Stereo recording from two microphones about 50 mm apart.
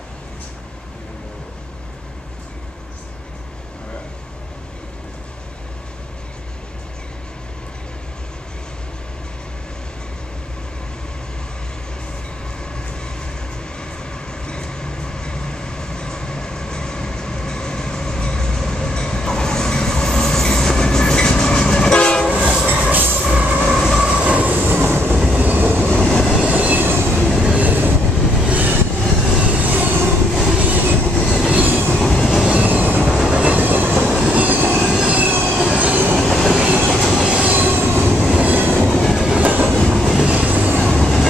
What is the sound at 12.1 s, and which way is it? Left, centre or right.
Train, centre.